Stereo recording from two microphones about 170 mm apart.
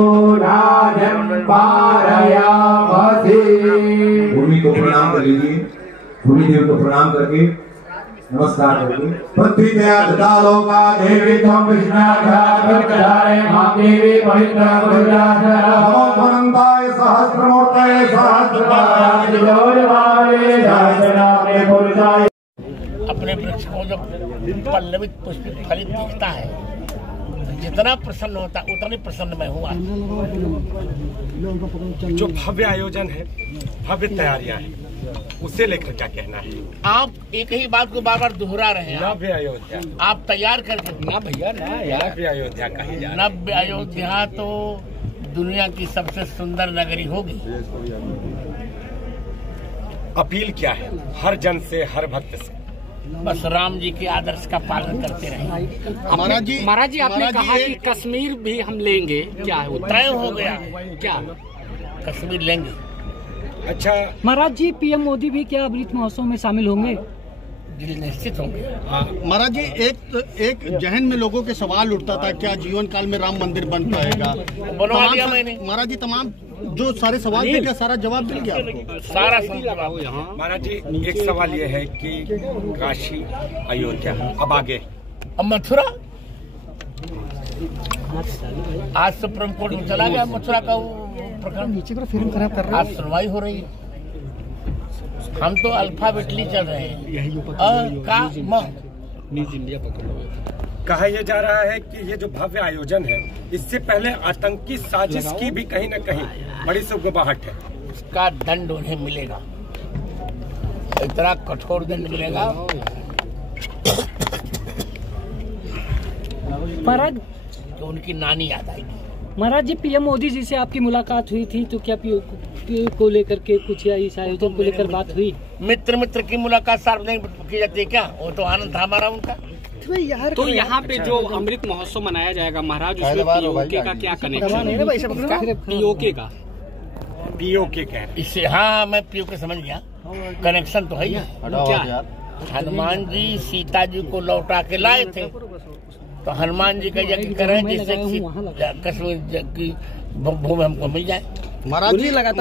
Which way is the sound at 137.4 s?
85° right.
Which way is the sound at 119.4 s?
35° left (ahead or behind).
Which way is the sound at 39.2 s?
70° right (ahead or behind).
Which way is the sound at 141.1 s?
20° left (ahead or behind).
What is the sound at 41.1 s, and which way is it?
Speech, 55° right (ahead or behind).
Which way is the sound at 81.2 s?
50° right (ahead or behind).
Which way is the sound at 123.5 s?
30° left (ahead or behind).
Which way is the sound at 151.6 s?
25° left (ahead or behind).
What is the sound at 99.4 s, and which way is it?
Speech, 50° right (ahead or behind).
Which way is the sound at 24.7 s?
20° right (ahead or behind).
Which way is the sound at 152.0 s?
35° left (ahead or behind).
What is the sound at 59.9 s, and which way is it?
Speech, 15° right (ahead or behind).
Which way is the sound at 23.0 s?
10° right (ahead or behind).